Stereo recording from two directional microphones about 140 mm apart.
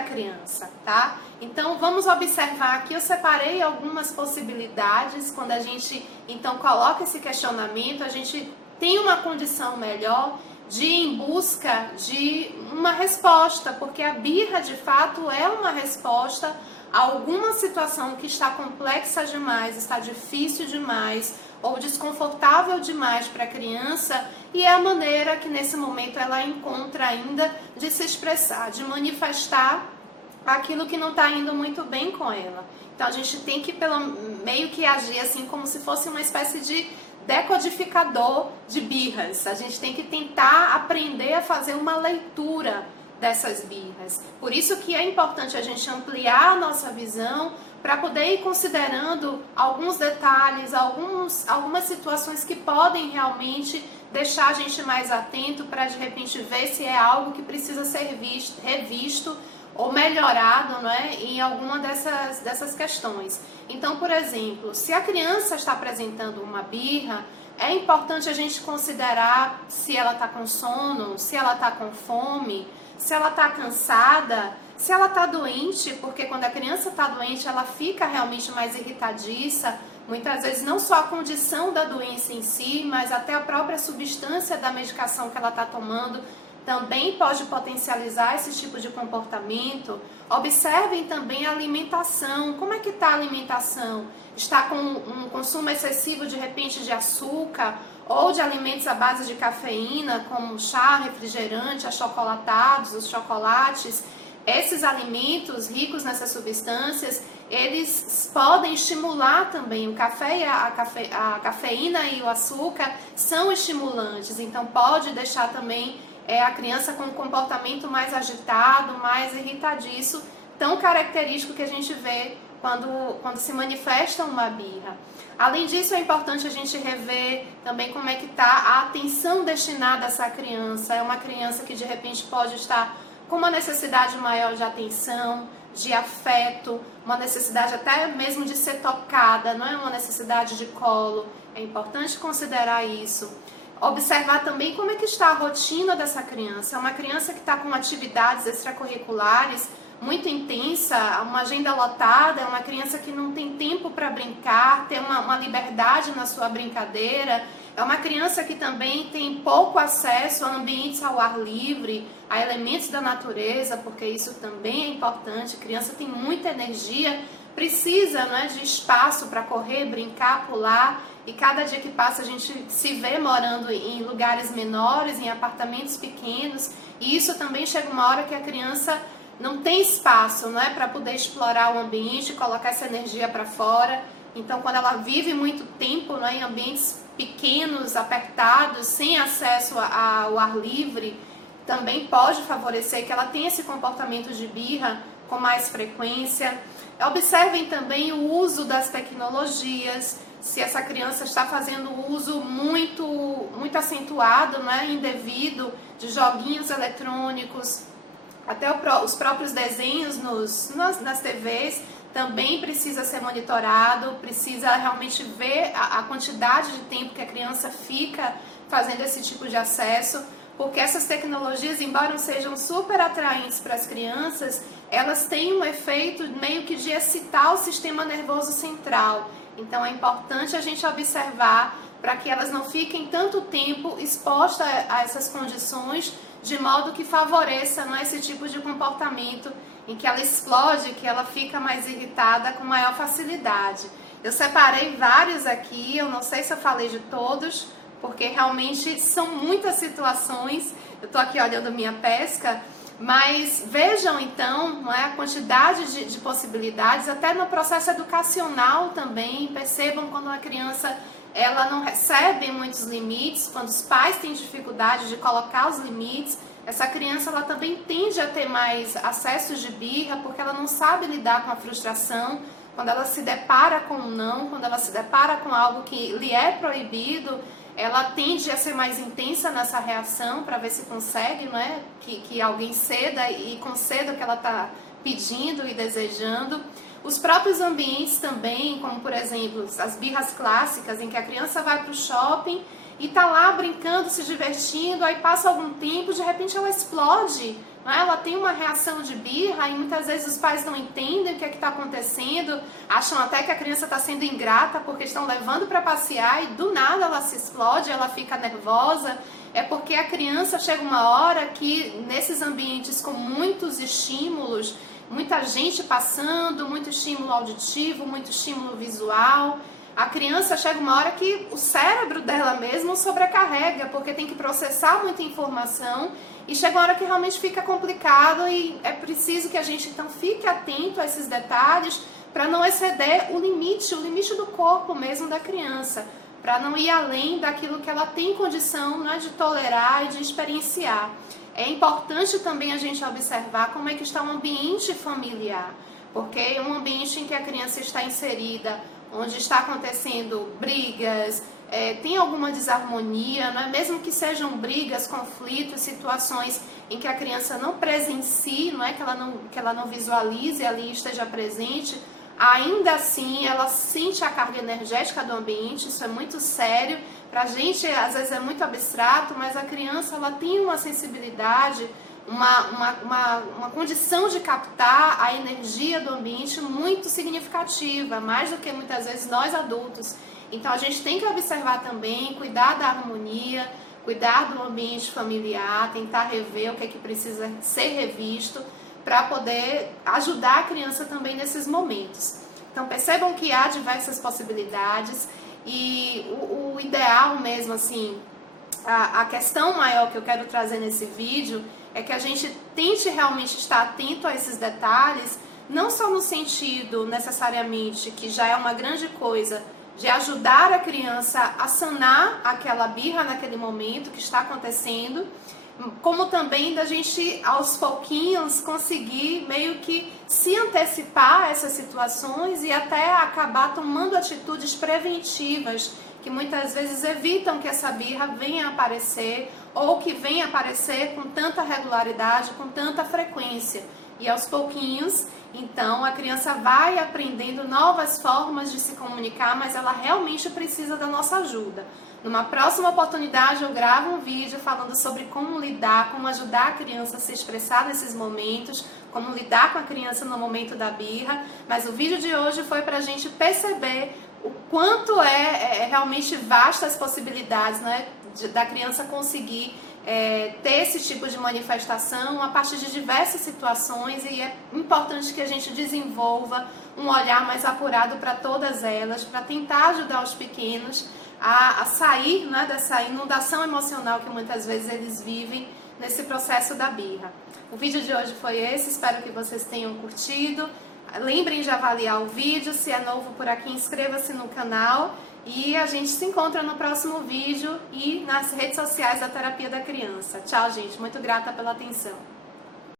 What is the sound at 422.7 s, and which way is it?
A woman's voice, 15° left (ahead or behind).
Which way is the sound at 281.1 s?
15° left (ahead or behind).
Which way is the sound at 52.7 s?
20° left (ahead or behind).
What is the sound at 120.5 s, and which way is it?
A woman's voice, 20° left (ahead or behind).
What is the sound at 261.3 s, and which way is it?
A woman's voice, 15° left (ahead or behind).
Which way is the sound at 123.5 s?
20° left (ahead or behind).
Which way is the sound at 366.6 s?
15° left (ahead or behind).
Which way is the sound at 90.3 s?
15° left (ahead or behind).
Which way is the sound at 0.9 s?
15° left (ahead or behind).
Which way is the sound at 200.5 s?
15° left (ahead or behind).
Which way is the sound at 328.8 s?
15° left (ahead or behind).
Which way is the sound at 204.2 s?
15° left (ahead or behind).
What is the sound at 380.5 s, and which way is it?
A woman's voice, 15° left (ahead or behind).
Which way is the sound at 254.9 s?
15° left (ahead or behind).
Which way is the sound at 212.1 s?
15° left (ahead or behind).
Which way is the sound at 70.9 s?
15° left (ahead or behind).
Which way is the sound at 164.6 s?
15° left (ahead or behind).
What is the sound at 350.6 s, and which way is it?
A woman's voice, 15° left (ahead or behind).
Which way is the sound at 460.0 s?
15° left (ahead or behind).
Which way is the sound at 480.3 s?
15° left (ahead or behind).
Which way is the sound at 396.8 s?
20° left (ahead or behind).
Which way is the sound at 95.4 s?
15° left (ahead or behind).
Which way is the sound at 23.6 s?
15° left (ahead or behind).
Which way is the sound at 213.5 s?
15° left (ahead or behind).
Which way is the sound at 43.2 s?
15° left (ahead or behind).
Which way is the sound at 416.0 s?
15° left (ahead or behind).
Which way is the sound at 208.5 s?
20° left (ahead or behind).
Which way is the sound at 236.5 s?
15° left (ahead or behind).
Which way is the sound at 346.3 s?
15° left (ahead or behind).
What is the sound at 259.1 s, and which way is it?
A woman's voice, 20° left (ahead or behind).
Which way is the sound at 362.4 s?
15° left (ahead or behind).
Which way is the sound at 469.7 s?
15° left (ahead or behind).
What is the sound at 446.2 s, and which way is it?
A woman's voice, 20° left (ahead or behind).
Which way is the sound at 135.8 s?
15° left (ahead or behind).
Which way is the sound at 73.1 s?
20° left (ahead or behind).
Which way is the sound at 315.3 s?
15° left (ahead or behind).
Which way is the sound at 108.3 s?
15° left (ahead or behind).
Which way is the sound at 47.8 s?
15° left (ahead or behind).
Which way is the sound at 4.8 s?
20° left (ahead or behind).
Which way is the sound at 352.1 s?
15° left (ahead or behind).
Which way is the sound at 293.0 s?
15° left (ahead or behind).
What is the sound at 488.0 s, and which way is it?
A woman's voice, 15° left (ahead or behind).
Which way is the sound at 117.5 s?
15° left (ahead or behind).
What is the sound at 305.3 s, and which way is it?
A woman's voice, 15° left (ahead or behind).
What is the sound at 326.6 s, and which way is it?
A woman's voice, 15° left (ahead or behind).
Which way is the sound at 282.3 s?
15° left (ahead or behind).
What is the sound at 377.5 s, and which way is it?
A woman's voice, 15° left (ahead or behind).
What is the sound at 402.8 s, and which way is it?
A woman's voice, 15° left (ahead or behind).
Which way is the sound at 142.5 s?
15° left (ahead or behind).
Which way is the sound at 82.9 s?
15° left (ahead or behind).